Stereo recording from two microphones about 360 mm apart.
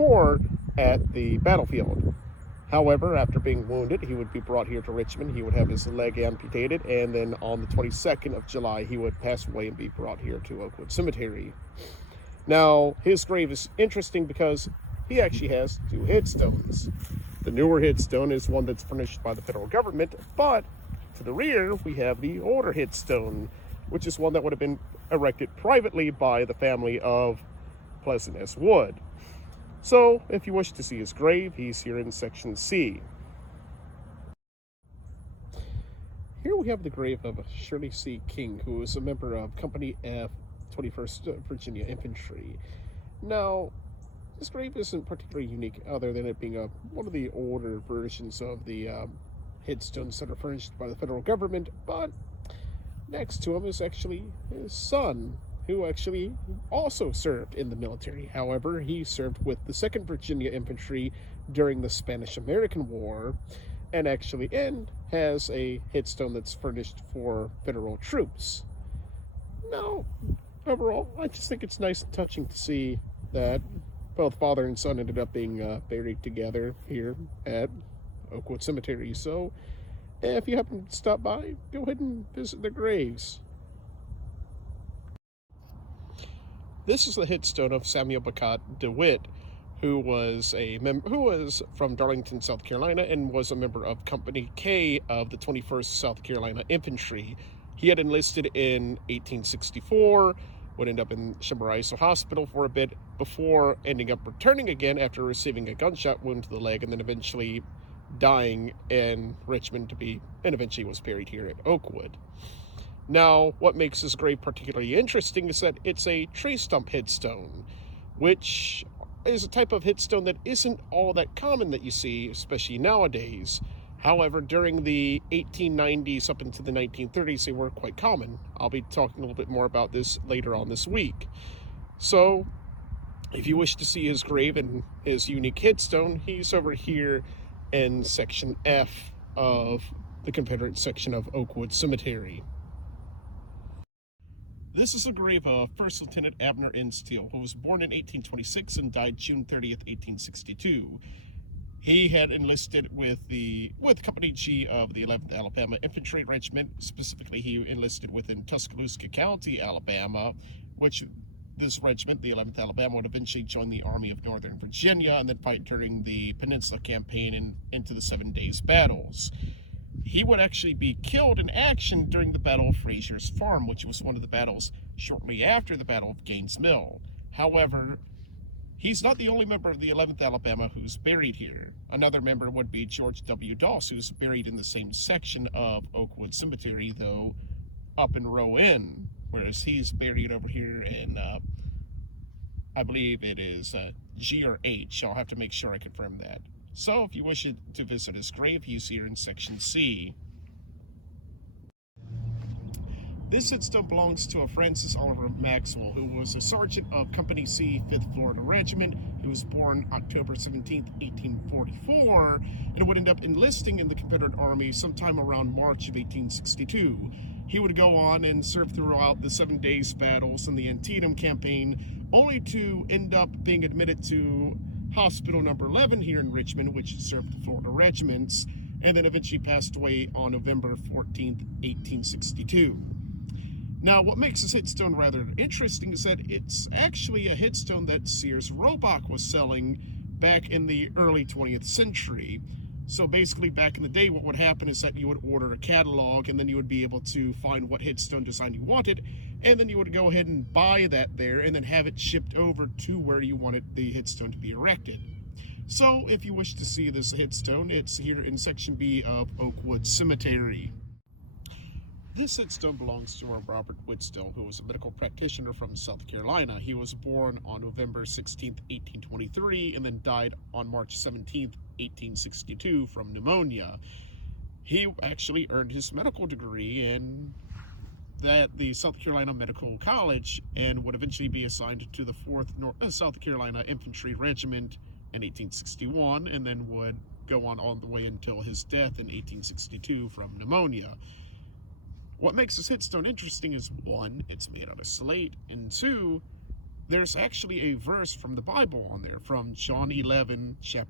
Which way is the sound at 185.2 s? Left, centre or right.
Centre.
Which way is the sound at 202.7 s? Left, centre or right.
Right.